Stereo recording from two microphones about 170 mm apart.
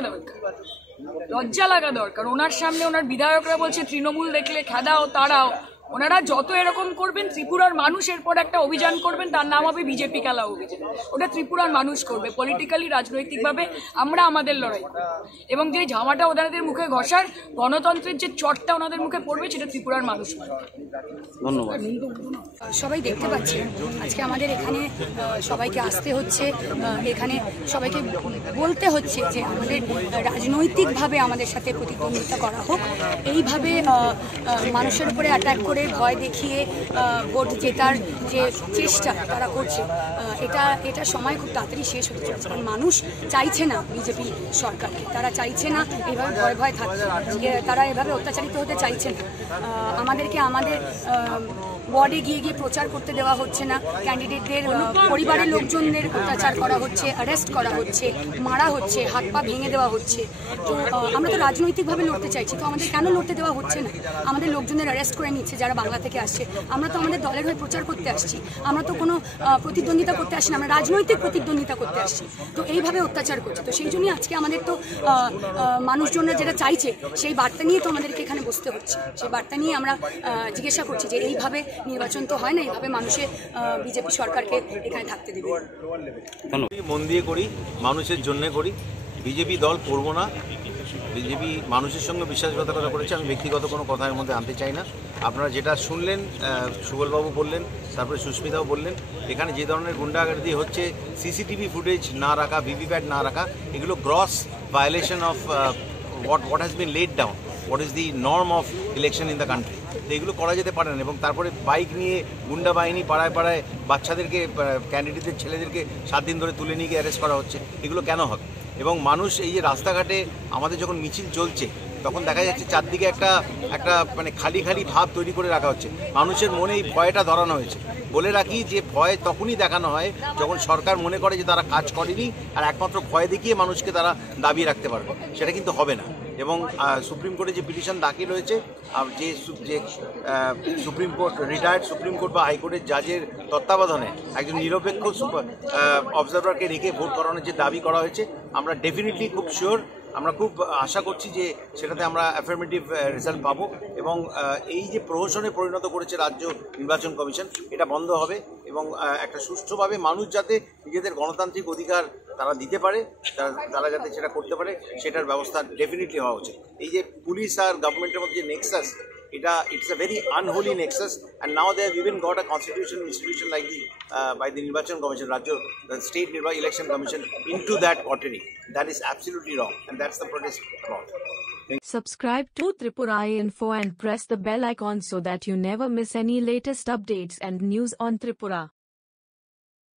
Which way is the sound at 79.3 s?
Centre (ahead or behind).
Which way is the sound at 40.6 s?
Centre (ahead or behind).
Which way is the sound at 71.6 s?
Centre (ahead or behind).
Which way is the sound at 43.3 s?
5° right (ahead or behind).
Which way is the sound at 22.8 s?
5° right (ahead or behind).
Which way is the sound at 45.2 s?
Centre (ahead or behind).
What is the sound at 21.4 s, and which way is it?
Speech, 15° left (ahead or behind).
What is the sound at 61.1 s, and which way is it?
Speech, 5° right (ahead or behind).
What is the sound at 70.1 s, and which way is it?
Speech, 5° right (ahead or behind).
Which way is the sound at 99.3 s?
Centre (ahead or behind).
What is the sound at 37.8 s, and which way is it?
A woman's voice, centre (ahead or behind).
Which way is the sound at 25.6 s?
5° right (ahead or behind).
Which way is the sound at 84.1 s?
5° right (ahead or behind).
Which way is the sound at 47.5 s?
5° right (ahead or behind).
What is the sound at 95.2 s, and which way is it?
Speech, 5° right (ahead or behind).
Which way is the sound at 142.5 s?
5° right (ahead or behind).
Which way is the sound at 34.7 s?
Centre (ahead or behind).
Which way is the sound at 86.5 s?
5° left (ahead or behind).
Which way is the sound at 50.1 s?
5° right (ahead or behind).